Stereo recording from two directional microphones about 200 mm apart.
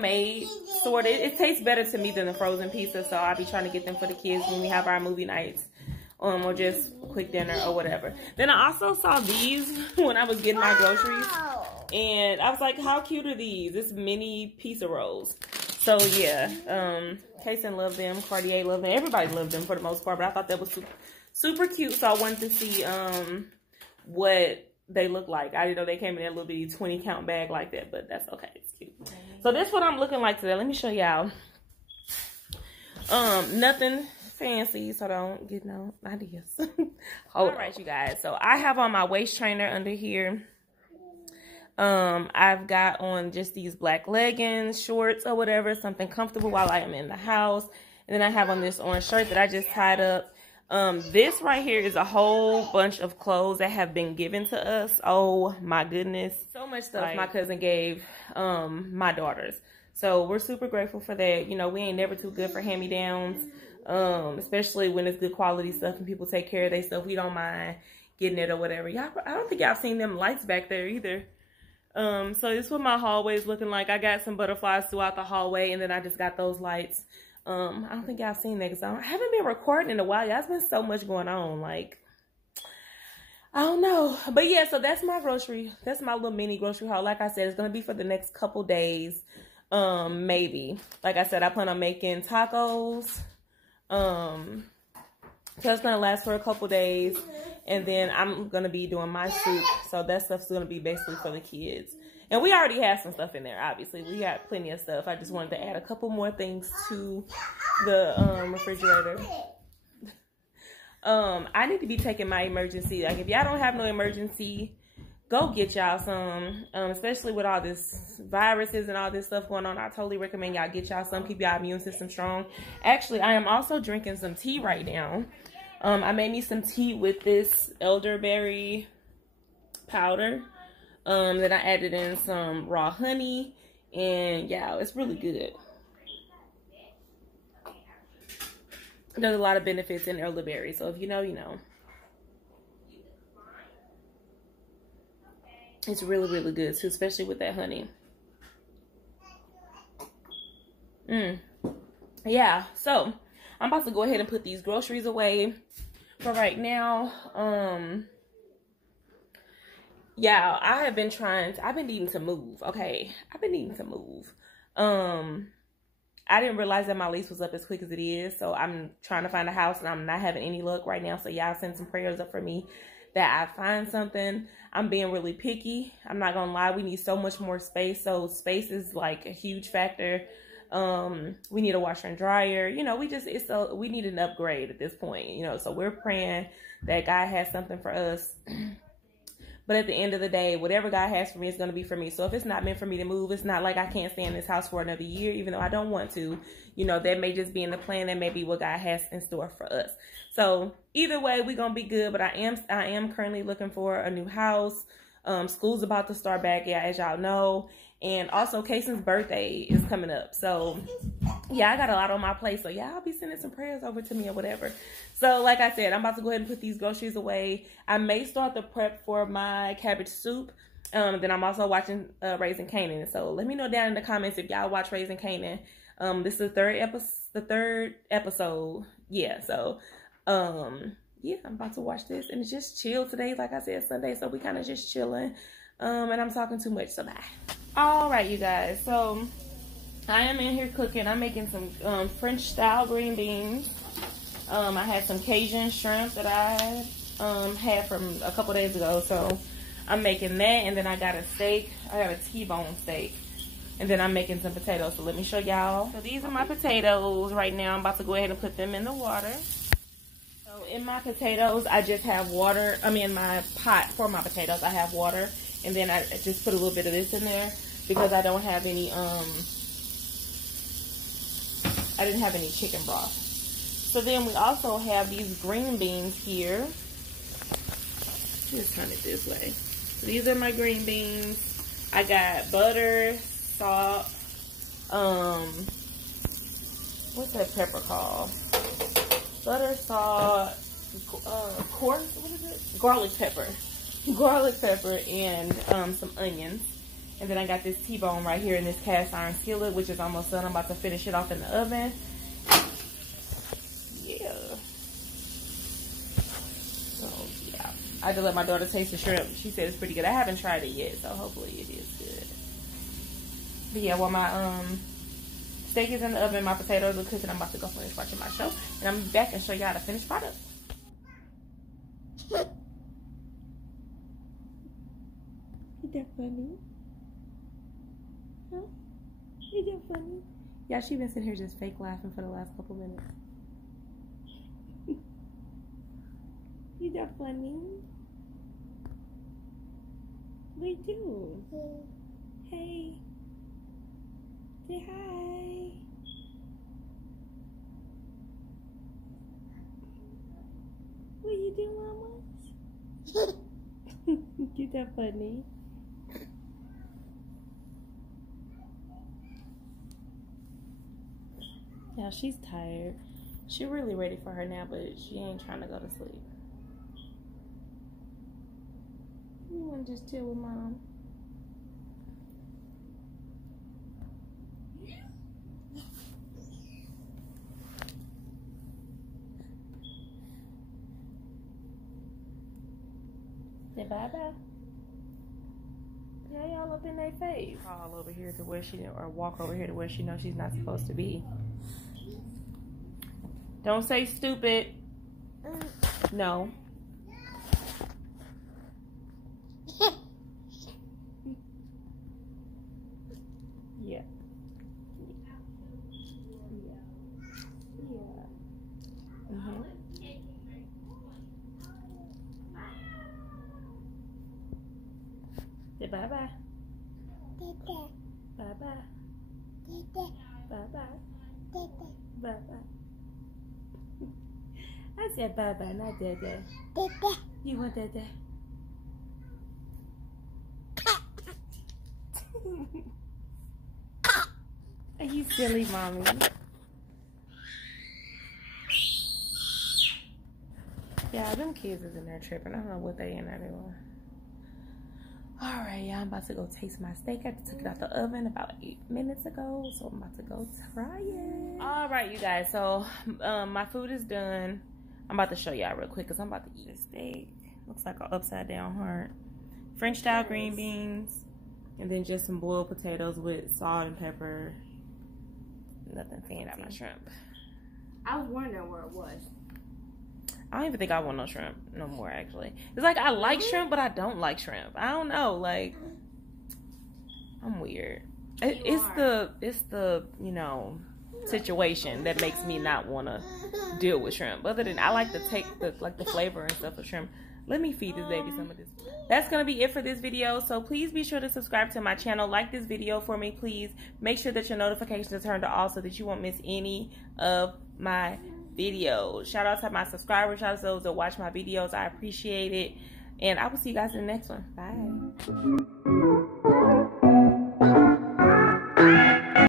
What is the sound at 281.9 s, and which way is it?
Speech, 35° left (ahead or behind).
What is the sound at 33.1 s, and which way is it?
A woman's voice, 10° left (ahead or behind).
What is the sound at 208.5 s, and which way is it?
A woman's voice, 10° left (ahead or behind).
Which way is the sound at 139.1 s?
15° left (ahead or behind).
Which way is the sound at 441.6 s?
5° left (ahead or behind).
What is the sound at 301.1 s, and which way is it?
Speech, 10° left (ahead or behind).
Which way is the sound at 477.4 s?
5° left (ahead or behind).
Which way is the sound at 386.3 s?
40° left (ahead or behind).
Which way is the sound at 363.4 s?
15° left (ahead or behind).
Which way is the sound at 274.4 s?
15° left (ahead or behind).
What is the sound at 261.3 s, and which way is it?
Speech, 15° left (ahead or behind).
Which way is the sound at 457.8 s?
10° right (ahead or behind).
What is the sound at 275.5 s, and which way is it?
Speech, centre (ahead or behind).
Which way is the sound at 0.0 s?
10° left (ahead or behind).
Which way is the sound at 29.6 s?
5° right (ahead or behind).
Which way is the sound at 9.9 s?
20° left (ahead or behind).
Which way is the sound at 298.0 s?
10° left (ahead or behind).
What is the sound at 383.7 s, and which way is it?
A woman's voice, 35° left (ahead or behind).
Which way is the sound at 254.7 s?
10° left (ahead or behind).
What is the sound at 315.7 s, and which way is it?
Speech, 10° left (ahead or behind).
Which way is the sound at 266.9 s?
25° left (ahead or behind).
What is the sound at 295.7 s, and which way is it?
A woman's voice, 10° left (ahead or behind).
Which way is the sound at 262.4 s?
30° left (ahead or behind).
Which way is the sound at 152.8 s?
10° left (ahead or behind).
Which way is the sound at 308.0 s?
25° left (ahead or behind).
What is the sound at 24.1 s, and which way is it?
A woman's voice, 10° left (ahead or behind).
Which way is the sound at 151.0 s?
20° left (ahead or behind).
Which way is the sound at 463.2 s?
20° right (ahead or behind).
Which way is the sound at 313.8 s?
10° left (ahead or behind).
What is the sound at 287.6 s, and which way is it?
A woman's voice, 15° left (ahead or behind).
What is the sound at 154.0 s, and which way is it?
Speech, 20° left (ahead or behind).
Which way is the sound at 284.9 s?
20° left (ahead or behind).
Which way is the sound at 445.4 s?
5° left (ahead or behind).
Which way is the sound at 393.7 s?
10° left (ahead or behind).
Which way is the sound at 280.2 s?
35° left (ahead or behind).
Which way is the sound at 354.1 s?
40° left (ahead or behind).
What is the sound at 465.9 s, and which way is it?
Speech, 15° right (ahead or behind).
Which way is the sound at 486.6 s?
5° left (ahead or behind).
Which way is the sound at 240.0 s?
20° left (ahead or behind).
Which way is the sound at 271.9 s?
20° left (ahead or behind).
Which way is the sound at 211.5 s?
10° left (ahead or behind).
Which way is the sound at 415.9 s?
45° left (ahead or behind).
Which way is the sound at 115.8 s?
10° left (ahead or behind).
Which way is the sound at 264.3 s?
25° left (ahead or behind).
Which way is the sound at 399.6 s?
15° left (ahead or behind).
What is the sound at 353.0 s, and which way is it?
Dog, 15° left (ahead or behind).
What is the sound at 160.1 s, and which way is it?
Speech, 15° left (ahead or behind).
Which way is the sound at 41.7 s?
10° left (ahead or behind).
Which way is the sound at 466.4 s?
Centre (ahead or behind).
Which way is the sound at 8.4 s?
30° left (ahead or behind).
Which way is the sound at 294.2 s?
20° left (ahead or behind).